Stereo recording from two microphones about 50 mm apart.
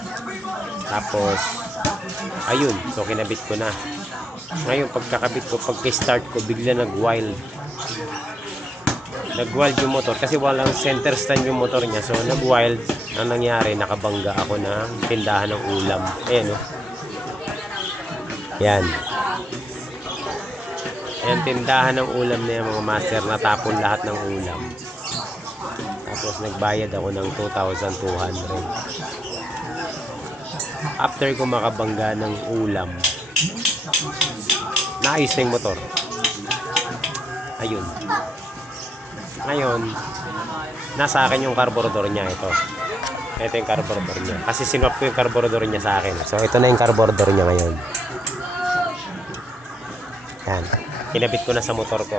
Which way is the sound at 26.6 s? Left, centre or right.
Right.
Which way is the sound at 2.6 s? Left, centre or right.
Centre.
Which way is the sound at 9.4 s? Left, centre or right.
Centre.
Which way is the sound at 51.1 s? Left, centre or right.
Centre.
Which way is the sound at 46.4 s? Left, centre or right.
Right.